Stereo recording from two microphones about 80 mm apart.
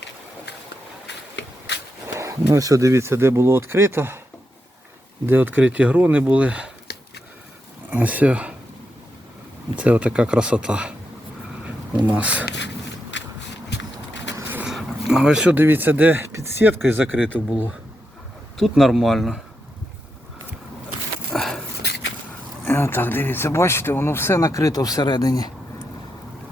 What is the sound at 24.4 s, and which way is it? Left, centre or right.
Speech, left.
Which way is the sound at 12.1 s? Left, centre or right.
Centre.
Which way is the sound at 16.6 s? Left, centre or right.
Centre.